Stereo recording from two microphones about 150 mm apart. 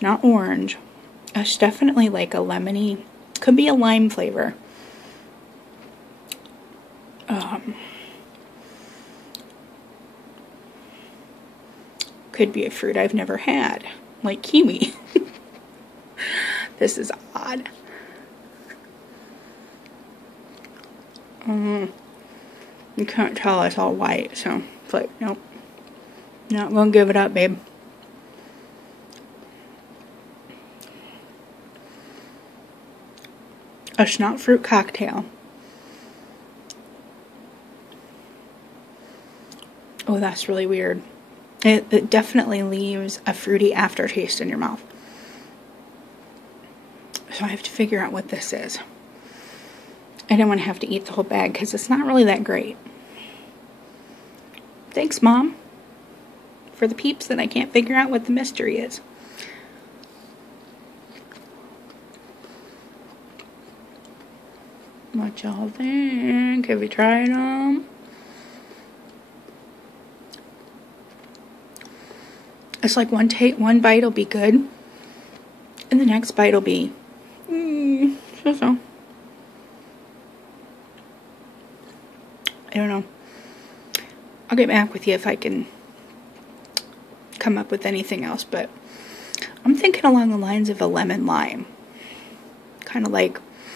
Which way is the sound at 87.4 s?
5° left (ahead or behind).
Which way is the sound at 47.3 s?
Centre (ahead or behind).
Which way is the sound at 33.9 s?
Centre (ahead or behind).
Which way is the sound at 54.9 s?
Centre (ahead or behind).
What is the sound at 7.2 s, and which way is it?
Speech, centre (ahead or behind).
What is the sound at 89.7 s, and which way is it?
Speech, centre (ahead or behind).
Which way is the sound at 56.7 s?
Centre (ahead or behind).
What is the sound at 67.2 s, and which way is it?
A woman's voice, centre (ahead or behind).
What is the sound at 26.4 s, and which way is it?
Speech, 5° right (ahead or behind).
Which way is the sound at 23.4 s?
5° right (ahead or behind).